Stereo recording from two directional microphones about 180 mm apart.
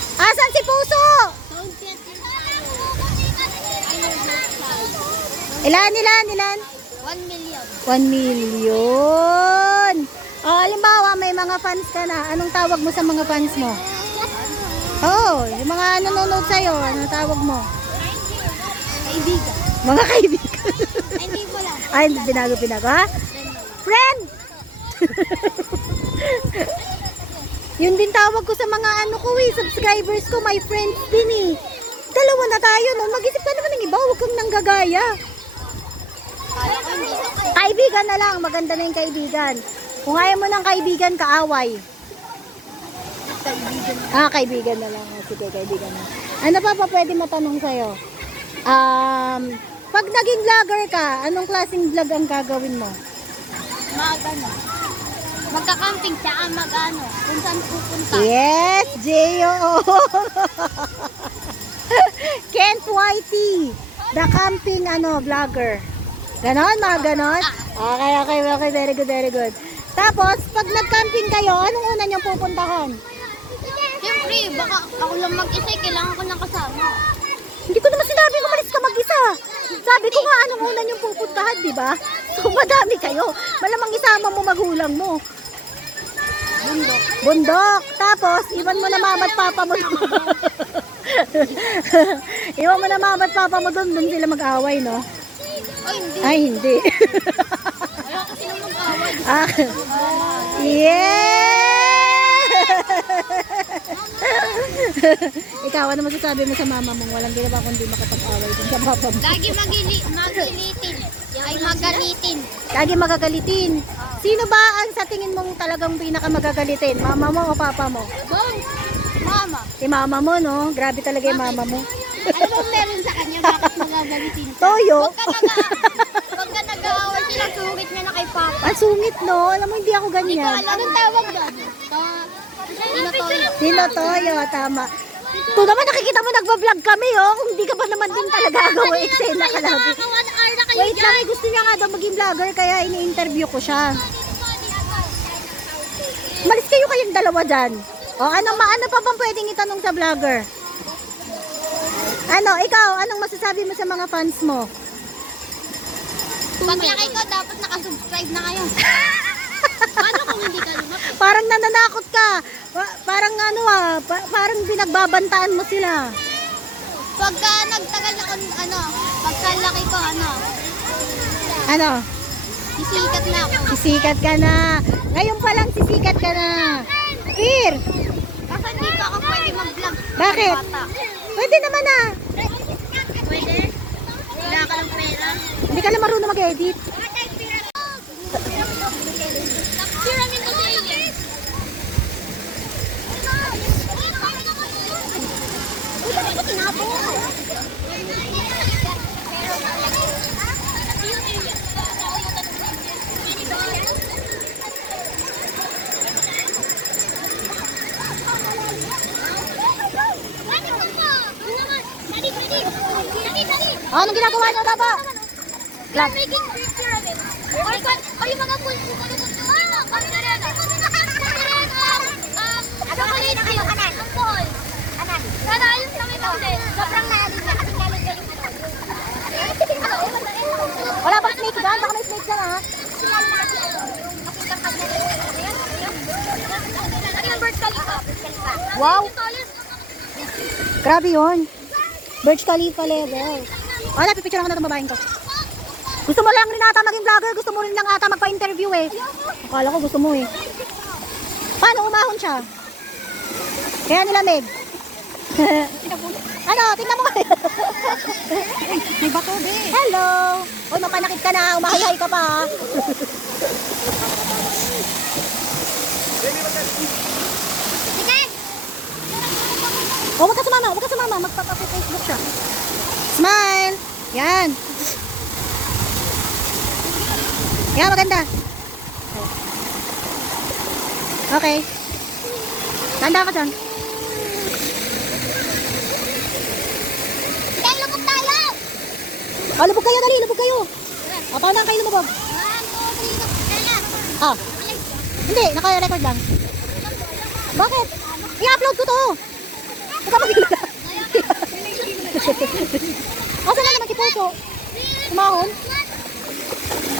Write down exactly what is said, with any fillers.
Asan si Puso? Ilan, ilan, ilan? one million. one million. Oh, halimbawa may mga fans ka na. Anong tawag mo sa mga fans mo? Oh, yung mga nanonood sa'yo, anong tawag mo? Kaibigan. Mga kaibigan. Hindi mo lang. Ay, binago, binago, ha? Friend! Yun din tawag ko sa mga ano ko eh, subscribers ko, my friends din eh. Dalawa na tayo, no? Mag-isip ka naman ng iba, huwag kang nanggagaya. Kaibigan na lang, maganda na yung kaibigan. Kung ayaw mo ng kaibigan, kaaway. Kaibigan. Ah, kaibigan na lang. Sige, kaibigan na. Ano pa pa pwede matanong sa'yo? Um, pag naging vlogger ka, anong klaseng vlog ang gagawin mo? Mag-ano? Magka-camping, tsaka mag-ano? Kung saan pupunta? Yes, J O Kent Whitey, the camping ano vlogger. Ganon, mga ganon? Okay, okay, okay, very good, very good. Tapos, pag nag-camping kayo, anong una niyong pupuntahan? Siyempre, baka ako lang mag-isa, kailangan ko ng kasama. Hindi ko naman sinabi kung malis ka mag-isa. Sabi ko nga, anong una niyong pupuntahan, di ba? So, madami kayo. Malamang isama mo magulang mo. Bundok. Bundok. Tapos, iwan mo na mama at papa mo. Iwan mo na mama at papa mo doon, doon sila mag-away, no? Ay, hindi. Ay, hindi. Ayaw kasi nang mag-away. Ah. Yeah! Ikaw, ano masasabi mo sa mama mong walang ginawa kundi makapag-away dun sa papa mo? Lagi magili- magalitin. Ay, magalitin. Lagi magagalitin. Sino ba ang sa tingin mong talagang pinakamagagalitin? Mama mo o papa mo? Mama. Si mama mo, no? Grabe talaga yung mama mo. Ano bang meron sa kanya? Bakit magagalitin ka? Toyo? Huwag ka nag-aaway sila. Sungit niya na kay papa. Ah, sungit, no? Alam mo, hindi ako ganyan. Hindi ko alam. Anong tawag doon? Sino Toyo? Sino Toyo, tama. Ito naman, nakikita mo nagbablog kami, oh. Kung hindi ka ba naman din talaga gawin eksena ka lagi. Wait lang, eh, gusto niya nga daw maging vlogger, kaya ini-interview ko siya. Malis kayo kayong dalawa dyan. O, ano, ano pa bang pwedeng itanong sa vlogger? Ano, ikaw, anong masasabi mo sa mga fans mo? Paglaki ko, dapat nakasubscribe na kayo. Paano kung hindi ka lumaki? Parang nananakot ka. Parang ano ah, pa parang pinagbabantaan mo sila. Pagka nagtagal na ano, pagkalaki ko ano. Ano? Sisikat na ako. Sisikat ka na. Ngayon pa lang sisikat ka na. Fir! Kasi hindi pa ako pwede mag-vlog. Bakit? Pwede naman ah. Pwede? Wala ka ng pera. Hindi ka lang marunong mag-edit. Oh, anong ginagawa niyo, Papa? We're making picture of it. Or, or yung mga pool po, ano po, ano, kamerena. Kamerena, um, chocolate milk, ang pool. Anan? Sana ayun sa may taulin. Sobrang naalit na kasi galing-galing ito. Wala bang snake dyan? Baka may snake dyan, ha? Sila na kasi ano. Kasi kapag na rin. Ayan, ayan. Lagi ng Burj Khalifa. Wow! Grabe yun. Burj Khalifa level. Oh, napipicture ako na itong babaeng ko. Gusto mo lang rin ata maging vlogger? Gusto mo rin lang ata magpa-interview eh. Akala ko gusto mo eh. Paano umahon siya? Kaya nilamig. Ano? Tingnan mo. May bato be. Hello. Uy, mapanakit ka na. Umahalay ka pa. Oh, wag ka sumama. Wag ka sumama. Magpapa-Facebook siya. Smile. Yan. Yan, maganda. Okay. Tanda ka dyan. Kaya lubog tayo. Oh, lubog kayo. Dali, lubog kayo. O, paano kayo lumubog? Ah. Hindi, naka-record lang. Bakit? I-upload ko to. Huwag ka mag-ilala. O, saan na naman si Poso? Umahon?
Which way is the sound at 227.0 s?
20° right (ahead or behind).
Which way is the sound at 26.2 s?
Centre (ahead or behind).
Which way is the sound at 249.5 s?
25° left (ahead or behind).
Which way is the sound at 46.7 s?
10° right (ahead or behind).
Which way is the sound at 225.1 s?
Centre (ahead or behind).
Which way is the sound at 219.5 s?
60° left (ahead or behind).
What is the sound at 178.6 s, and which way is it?
Vehicle, 10° right (ahead or behind).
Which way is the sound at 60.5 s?
10° right (ahead or behind).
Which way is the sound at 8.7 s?
5° right (ahead or behind).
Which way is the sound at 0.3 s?
20° left (ahead or behind).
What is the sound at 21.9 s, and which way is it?
Speech, 10° left (ahead or behind).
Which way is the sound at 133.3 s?
90° left.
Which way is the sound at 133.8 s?
Centre (ahead or behind).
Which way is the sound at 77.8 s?
5° left (ahead or behind).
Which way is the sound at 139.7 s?
75° left (ahead or behind).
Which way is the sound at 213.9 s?
Centre (ahead or behind).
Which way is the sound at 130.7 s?
45° right (ahead or behind).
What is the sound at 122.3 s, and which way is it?
Speech, 50° right (ahead or behind).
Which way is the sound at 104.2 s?
10° left (ahead or behind).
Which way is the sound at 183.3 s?
80° right.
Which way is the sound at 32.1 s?
20° left (ahead or behind).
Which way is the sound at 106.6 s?
35° right (ahead or behind).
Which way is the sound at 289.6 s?
15° left (ahead or behind).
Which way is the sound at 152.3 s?
10° left (ahead or behind).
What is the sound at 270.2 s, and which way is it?
Speech, 25° left (ahead or behind).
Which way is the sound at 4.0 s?
70° right (ahead or behind).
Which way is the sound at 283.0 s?
Centre (ahead or behind).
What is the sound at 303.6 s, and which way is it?
A child's voice, 65° left (ahead or behind).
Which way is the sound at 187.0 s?
40° right (ahead or behind).